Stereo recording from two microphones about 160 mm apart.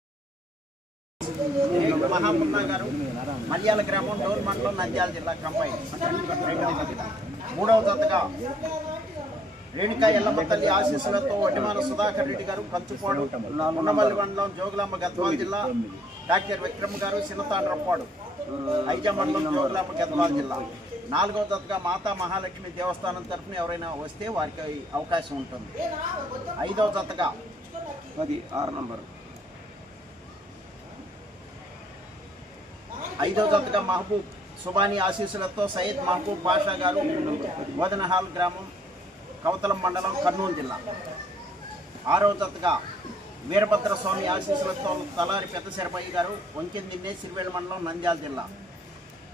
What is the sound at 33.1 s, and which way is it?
A man's voice, 30° right (ahead or behind).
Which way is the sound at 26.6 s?
30° right (ahead or behind).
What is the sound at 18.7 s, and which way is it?
A man's voice, 30° right (ahead or behind).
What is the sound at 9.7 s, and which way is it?
A man's voice, 30° right (ahead or behind).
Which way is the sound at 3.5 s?
30° right (ahead or behind).